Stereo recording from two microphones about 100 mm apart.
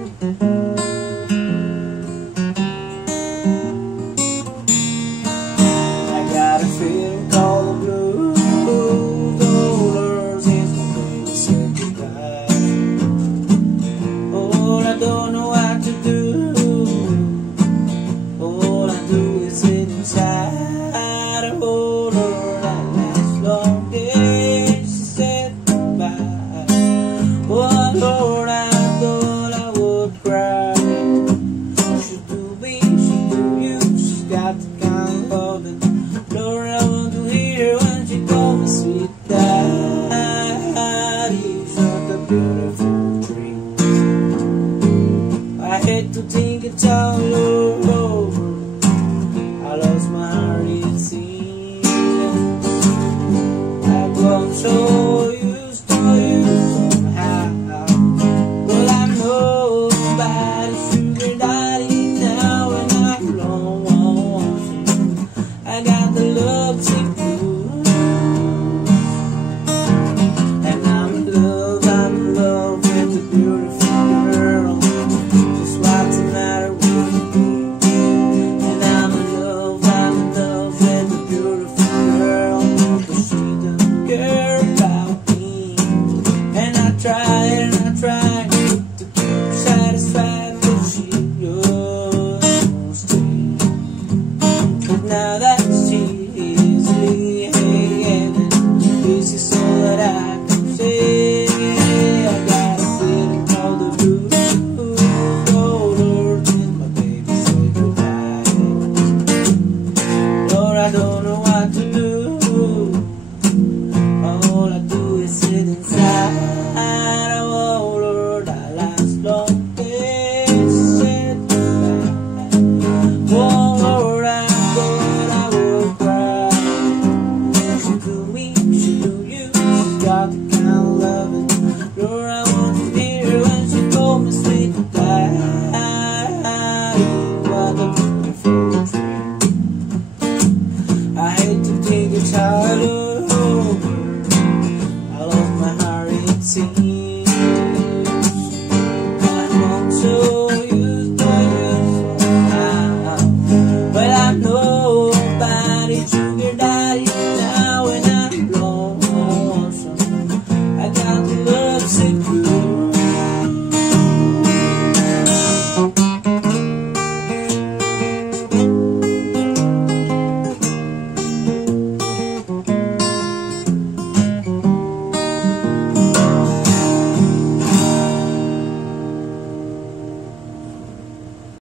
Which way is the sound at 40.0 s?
15° left (ahead or behind).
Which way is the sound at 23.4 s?
15° left (ahead or behind).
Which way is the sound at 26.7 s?
Centre (ahead or behind).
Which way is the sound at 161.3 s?
15° left (ahead or behind).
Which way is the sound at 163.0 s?
10° left (ahead or behind).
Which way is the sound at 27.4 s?
20° left (ahead or behind).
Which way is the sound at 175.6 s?
10° right (ahead or behind).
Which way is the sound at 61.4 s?
15° left (ahead or behind).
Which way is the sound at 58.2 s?
25° left (ahead or behind).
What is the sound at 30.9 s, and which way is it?
Music, 10° left (ahead or behind).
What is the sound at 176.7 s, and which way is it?
Music, 20° right (ahead or behind).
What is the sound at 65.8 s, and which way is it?
Music, 20° left (ahead or behind).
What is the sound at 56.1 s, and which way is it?
Music, 20° left (ahead or behind).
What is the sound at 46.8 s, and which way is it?
Music, 20° left (ahead or behind).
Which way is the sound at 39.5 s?
25° left (ahead or behind).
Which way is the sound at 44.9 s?
10° left (ahead or behind).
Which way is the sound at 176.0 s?
5° left (ahead or behind).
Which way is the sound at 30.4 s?
25° left (ahead or behind).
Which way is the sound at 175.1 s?
Centre (ahead or behind).